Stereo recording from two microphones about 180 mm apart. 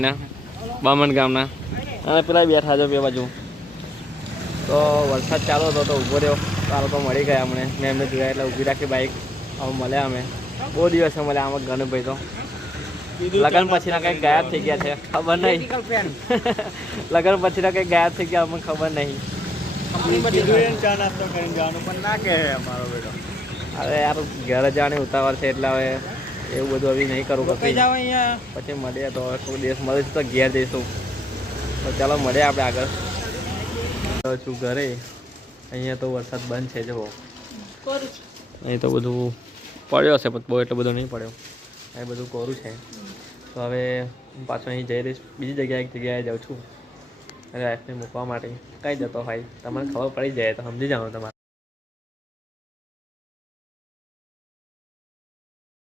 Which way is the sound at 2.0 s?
20° left (ahead or behind).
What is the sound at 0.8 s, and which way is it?
Speech, 5° right (ahead or behind).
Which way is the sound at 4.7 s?
Centre (ahead or behind).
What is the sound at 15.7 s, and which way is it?
Speech, 25° left (ahead or behind).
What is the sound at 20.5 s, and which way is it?
Speech, 50° left (ahead or behind).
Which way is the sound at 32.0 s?
5° left (ahead or behind).